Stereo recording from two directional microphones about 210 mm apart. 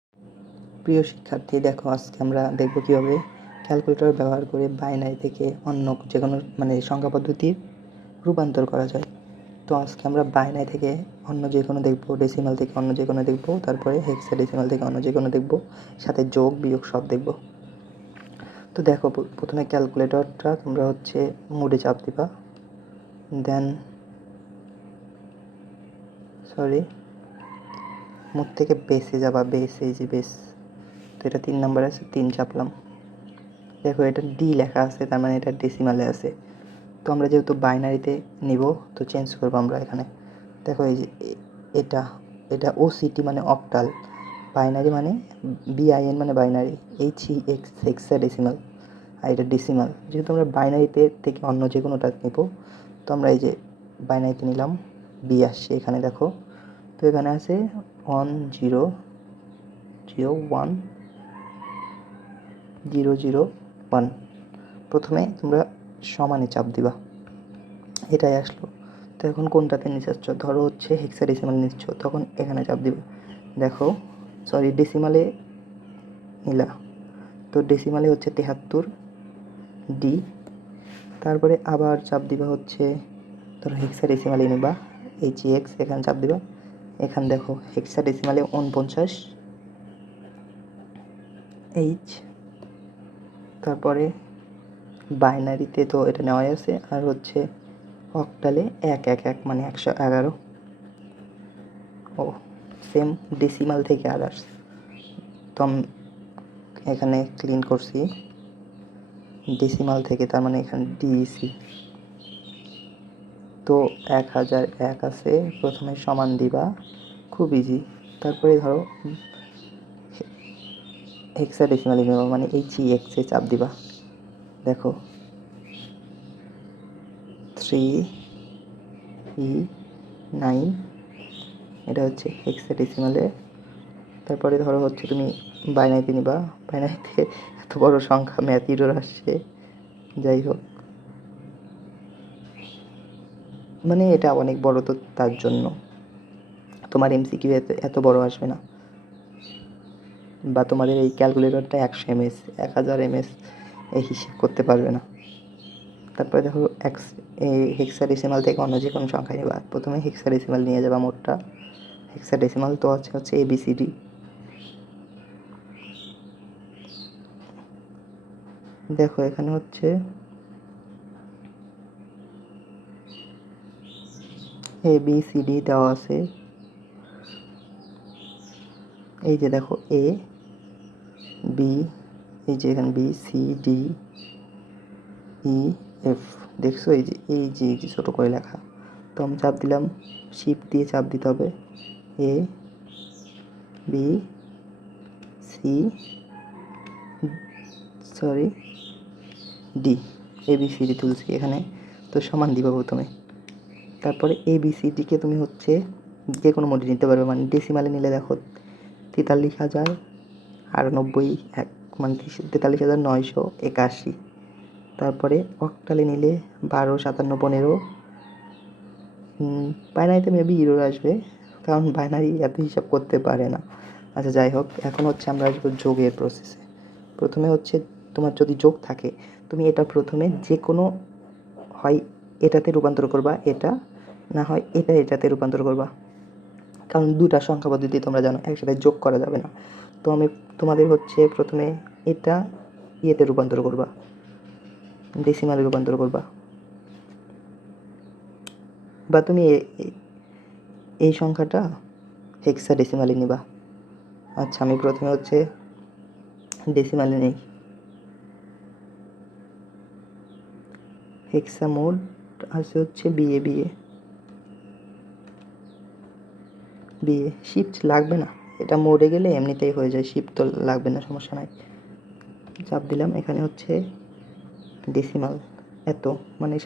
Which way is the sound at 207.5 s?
15° left (ahead or behind).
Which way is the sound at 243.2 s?
5° left (ahead or behind).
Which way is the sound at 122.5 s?
15° right (ahead or behind).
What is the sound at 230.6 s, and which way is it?
Speech, 5° left (ahead or behind).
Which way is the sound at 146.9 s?
20° left (ahead or behind).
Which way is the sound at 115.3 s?
10° right (ahead or behind).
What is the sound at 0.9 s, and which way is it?
Speech, 15° right (ahead or behind).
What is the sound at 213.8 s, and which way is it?
Speech, centre (ahead or behind).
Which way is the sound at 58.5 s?
5° right (ahead or behind).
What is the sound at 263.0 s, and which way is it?
Speech, 20° left (ahead or behind).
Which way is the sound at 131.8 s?
10° left (ahead or behind).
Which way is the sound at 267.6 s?
15° left (ahead or behind).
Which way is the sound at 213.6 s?
15° left (ahead or behind).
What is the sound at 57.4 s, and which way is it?
Speech, 5° right (ahead or behind).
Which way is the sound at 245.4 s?
15° left (ahead or behind).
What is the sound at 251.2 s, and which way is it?
Speech, 20° left (ahead or behind).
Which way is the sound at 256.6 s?
20° left (ahead or behind).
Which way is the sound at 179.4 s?
10° left (ahead or behind).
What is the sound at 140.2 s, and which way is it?
Speech, centre (ahead or behind).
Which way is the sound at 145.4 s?
10° left (ahead or behind).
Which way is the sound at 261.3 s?
20° left (ahead or behind).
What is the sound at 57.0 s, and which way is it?
Speech, 10° left (ahead or behind).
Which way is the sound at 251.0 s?
Centre (ahead or behind).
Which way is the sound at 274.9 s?
15° left (ahead or behind).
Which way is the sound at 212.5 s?
15° left (ahead or behind).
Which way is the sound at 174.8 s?
5° left (ahead or behind).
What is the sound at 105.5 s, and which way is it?
Speech, centre (ahead or behind).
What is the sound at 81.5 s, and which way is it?
Speech, 10° right (ahead or behind).